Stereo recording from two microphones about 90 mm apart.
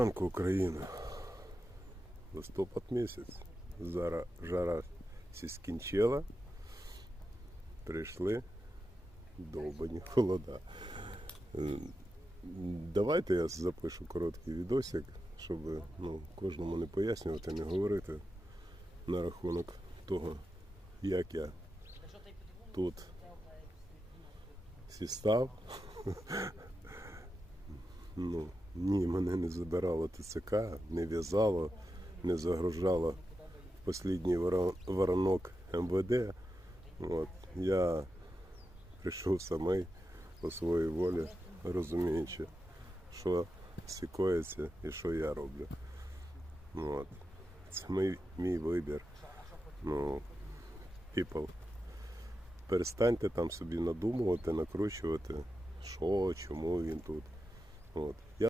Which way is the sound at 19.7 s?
50° right (ahead or behind).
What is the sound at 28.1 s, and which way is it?
Speech, 50° right (ahead or behind).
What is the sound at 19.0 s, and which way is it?
Speech, 60° right (ahead or behind).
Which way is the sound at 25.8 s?
70° right (ahead or behind).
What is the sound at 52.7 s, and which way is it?
Speech, 35° right (ahead or behind).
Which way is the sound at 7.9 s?
35° right (ahead or behind).